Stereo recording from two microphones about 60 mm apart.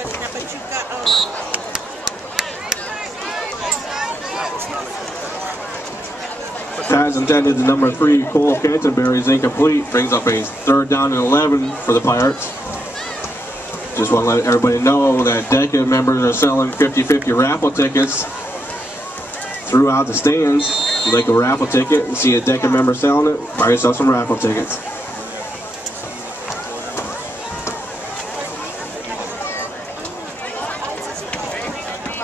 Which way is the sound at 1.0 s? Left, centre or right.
Centre.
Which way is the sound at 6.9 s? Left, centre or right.
Left.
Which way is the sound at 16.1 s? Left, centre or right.
Left.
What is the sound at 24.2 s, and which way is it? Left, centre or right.
Speech, left.